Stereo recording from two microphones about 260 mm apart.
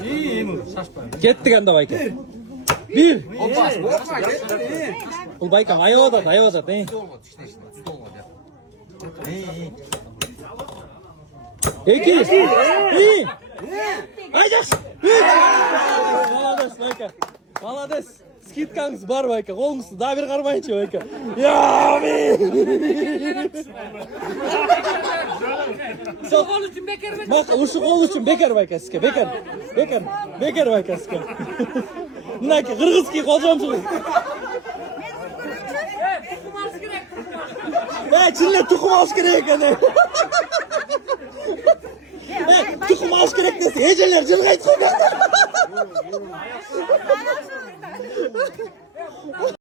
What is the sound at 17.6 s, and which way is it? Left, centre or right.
A man's voice, centre.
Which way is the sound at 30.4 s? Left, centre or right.
Centre.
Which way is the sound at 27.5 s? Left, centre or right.
Right.